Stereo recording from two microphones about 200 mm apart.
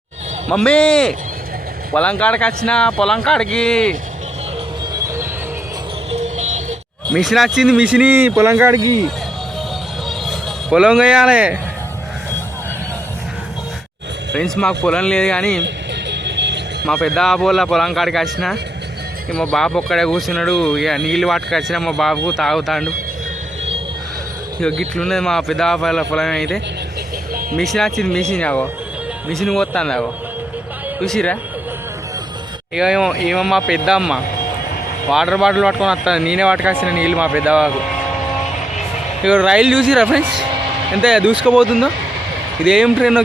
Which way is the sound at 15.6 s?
60° right (ahead or behind).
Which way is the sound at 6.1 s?
35° right (ahead or behind).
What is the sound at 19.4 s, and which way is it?
Speech, 5° left (ahead or behind).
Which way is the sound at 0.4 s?
5° left (ahead or behind).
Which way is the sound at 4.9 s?
15° right (ahead or behind).